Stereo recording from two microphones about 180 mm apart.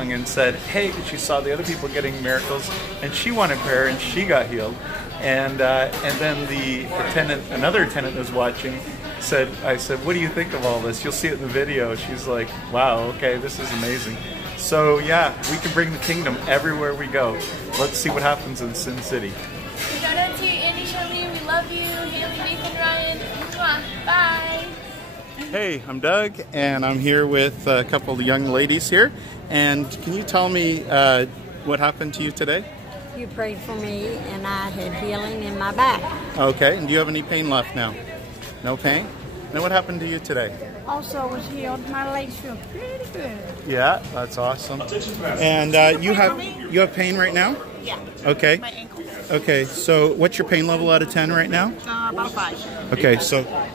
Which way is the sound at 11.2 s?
5° right (ahead or behind).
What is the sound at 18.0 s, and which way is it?
Speech, 5° right (ahead or behind).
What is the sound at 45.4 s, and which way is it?
Speech, 45° right (ahead or behind).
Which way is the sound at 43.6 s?
15° right (ahead or behind).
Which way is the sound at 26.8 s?
35° right (ahead or behind).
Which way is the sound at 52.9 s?
75° right (ahead or behind).